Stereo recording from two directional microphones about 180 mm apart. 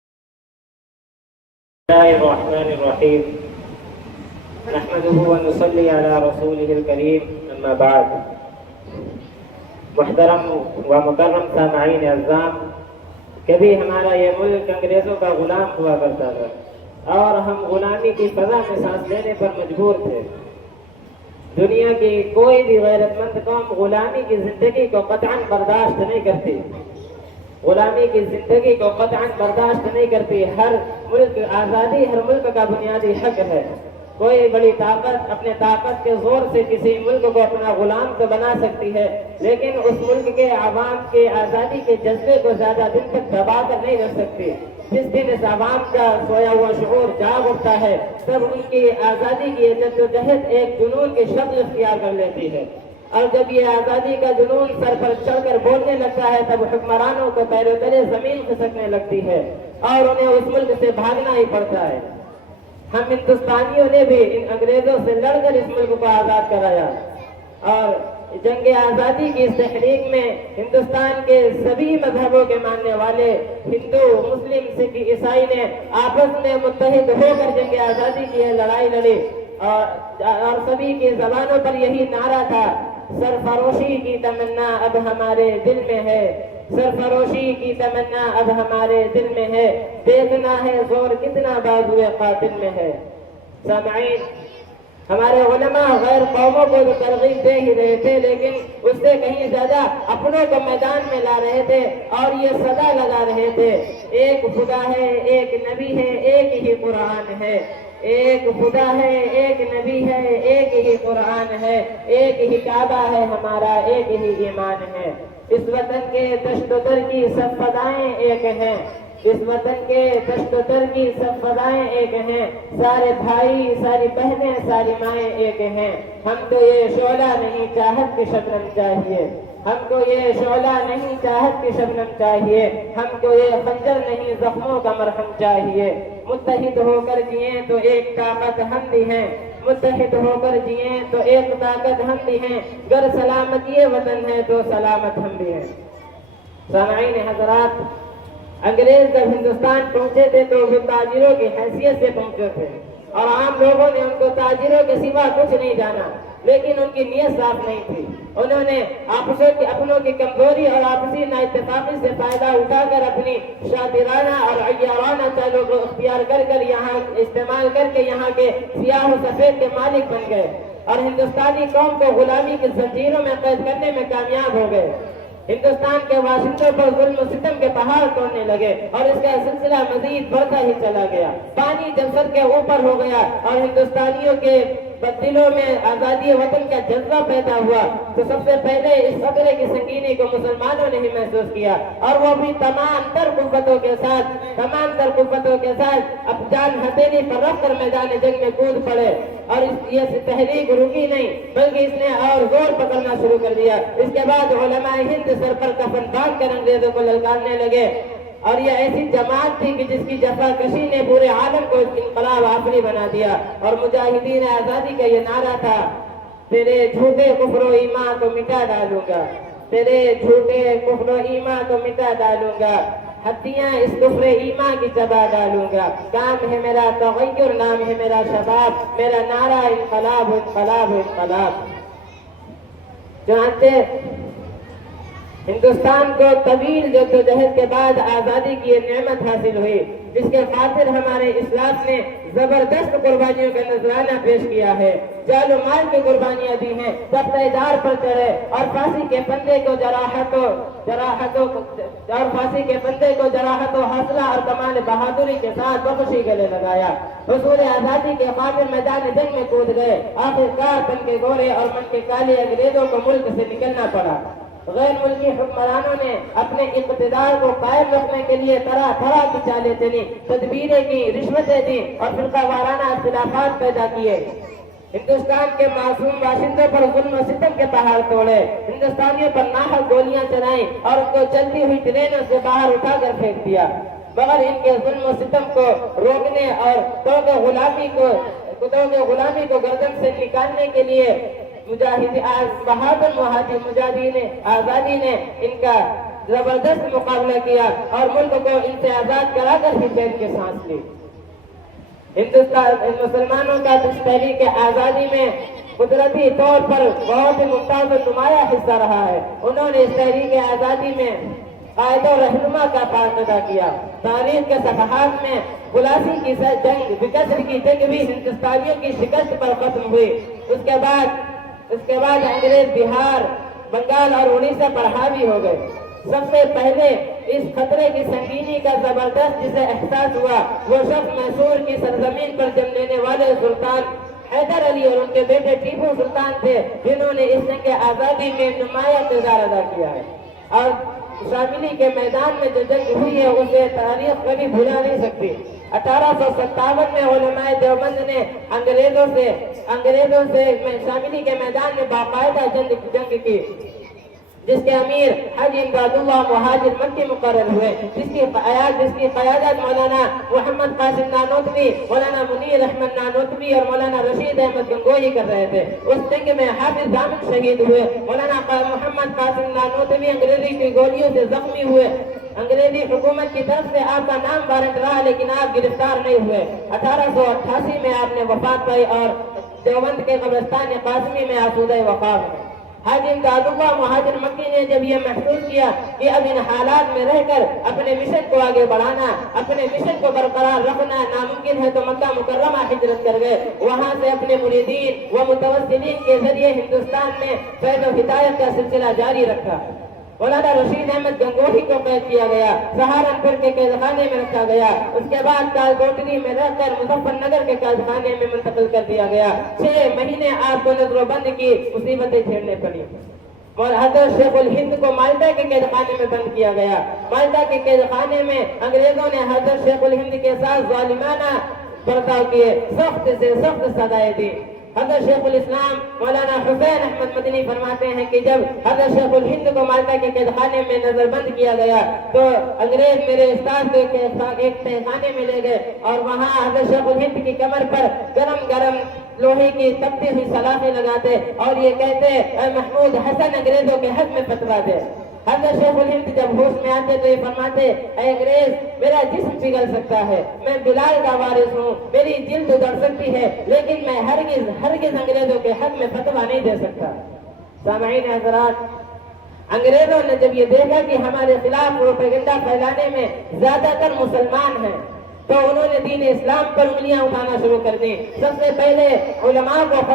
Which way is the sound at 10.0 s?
40° right (ahead or behind).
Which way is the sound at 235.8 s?
35° right (ahead or behind).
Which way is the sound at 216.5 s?
35° right (ahead or behind).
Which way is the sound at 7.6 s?
40° right (ahead or behind).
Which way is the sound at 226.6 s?
40° right (ahead or behind).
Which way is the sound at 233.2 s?
40° right (ahead or behind).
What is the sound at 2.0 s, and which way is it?
A man's voice, 40° right (ahead or behind).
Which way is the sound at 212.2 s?
35° right (ahead or behind).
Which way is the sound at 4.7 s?
40° right (ahead or behind).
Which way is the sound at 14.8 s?
45° right (ahead or behind).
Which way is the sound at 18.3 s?
40° right (ahead or behind).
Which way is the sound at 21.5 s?
40° right (ahead or behind).